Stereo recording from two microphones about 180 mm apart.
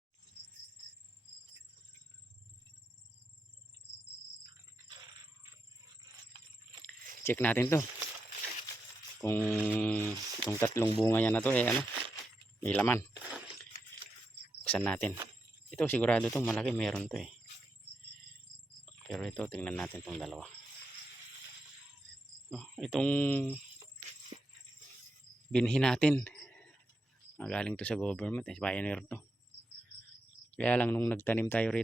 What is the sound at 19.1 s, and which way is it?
Speech, 5° left (ahead or behind).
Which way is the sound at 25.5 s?
5° left (ahead or behind).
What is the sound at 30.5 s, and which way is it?
Speech, 10° left (ahead or behind).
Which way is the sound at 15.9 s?
5° left (ahead or behind).